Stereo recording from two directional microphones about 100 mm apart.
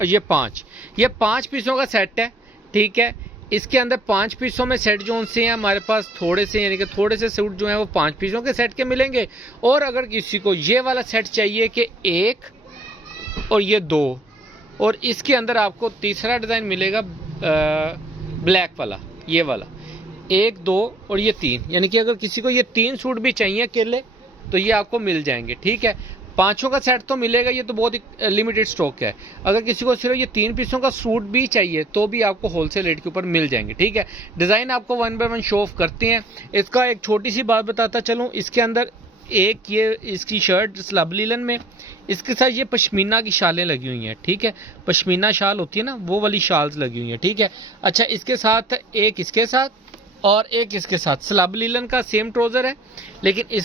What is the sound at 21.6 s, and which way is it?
Speech, 40° right (ahead or behind).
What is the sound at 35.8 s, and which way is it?
Speech, 20° right (ahead or behind).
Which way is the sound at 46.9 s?
40° right (ahead or behind).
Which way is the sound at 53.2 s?
5° right (ahead or behind).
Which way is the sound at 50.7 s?
30° right (ahead or behind).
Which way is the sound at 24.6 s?
10° right (ahead or behind).